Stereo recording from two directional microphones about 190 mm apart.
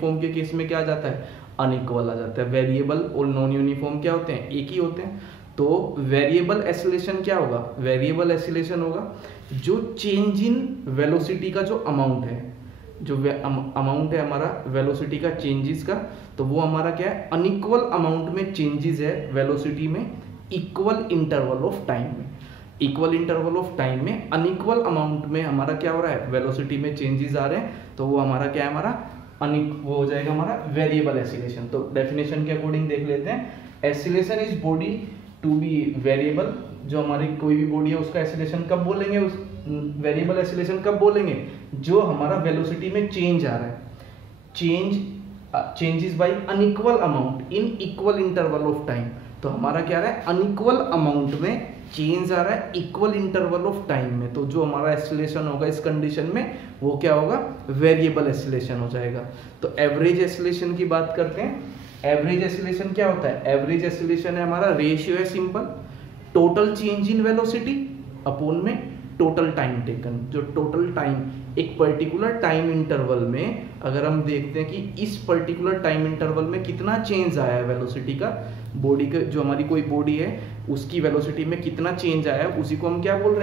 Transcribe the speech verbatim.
Uniform के case में क्या आ जाता है, अनइक्वल आ जाता है। वेरिएबल और नॉन यूनिफॉर्म क्या होते हैं, एक ही होते हैं। तो वेरिएबल एसिलेशन क्या होगा, वेरिएबल एसिलेशन होगा जो चेंज इन वेलोसिटी का जो अमाउंट है, जो अमाउंट है हमारा वेलोसिटी का चेंजेस का, तो वो हमारा क्या है, अनइक्वल अमाउंट में चेंजेस है वेलोसिटी में इक्वल इंटरवल ऑफ टाइम में। इक्वल इंटरवल ऑफ टाइम में अनइक्वल अमाउंट में हमारा क्या हो रहा है, वेलोसिटी में चेंजेस आ रहे हैं, तो वो हमारा क्या है, हमारा अनिक वो हो जाएगा हमारा वेरिएबल एसिलेशन। तो डेफिनेशन के अकॉर्डिंग देख लेते हैं, acylation is body to be variable. जो हमारी कोई भी बॉडी है उसका एसिलेशन कब बोलेंगे, उस वेरिएबल एसिलेशन कब बोलेंगे, जो हमारा वेलोसिटी में चेंज आ रहा है, change changes by unequal amount in equal interval of time. तो हमारा क्या आ रहा है, अनइक्वल अमाउंट में चेंज आ रहा है इक्वल इंटरवल ऑफ टाइम में। तो जो हमारा एसिलेशन होगा इस कंडीशन में वो क्या होगा, वेरिएबल एसिलेशन हो जाएगा। तो एवरेज एसिलेशन की बात करते हैं। एवरेज एसिलेशन क्या होता है, एवरेज एसिलेशन है हमारा रेशियो है simple, total change in velocity upon में टोटल टाइम टेकन। जो टोटल टाइम, एक पर्टिकुलर टाइम इंटरवल में अगर हम देखते हैं कि इस पर्टिकुलर टाइम इंटरवल में कितना चेंज आया है वेलोसिटी का, बॉडी का, जो हमारी कोई बॉडी है उसकी वेलोसिटी में कितना चेंज आया है, उसी को हम क्या बोल रहे हैं,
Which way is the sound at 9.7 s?
15° right (ahead or behind).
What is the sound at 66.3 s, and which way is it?
Speech, 5° right (ahead or behind).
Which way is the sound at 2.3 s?
5° right (ahead or behind).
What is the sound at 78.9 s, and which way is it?
Speech, 5° right (ahead or behind).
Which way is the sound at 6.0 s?
10° right (ahead or behind).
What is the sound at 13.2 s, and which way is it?
A man's voice, 10° right (ahead or behind).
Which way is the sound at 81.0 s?
10° right (ahead or behind).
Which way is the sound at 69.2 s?
20° right (ahead or behind).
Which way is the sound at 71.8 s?
15° right (ahead or behind).